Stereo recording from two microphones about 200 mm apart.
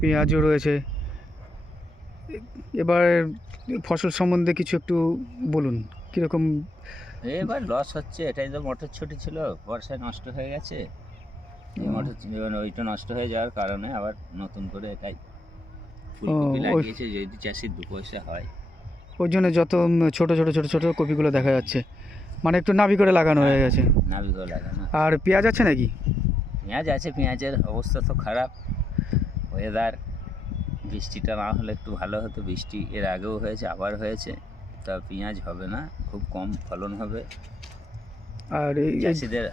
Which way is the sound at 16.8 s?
75° right (ahead or behind).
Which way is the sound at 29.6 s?
10° right (ahead or behind).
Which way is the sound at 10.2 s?
45° right (ahead or behind).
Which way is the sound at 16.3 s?
Centre (ahead or behind).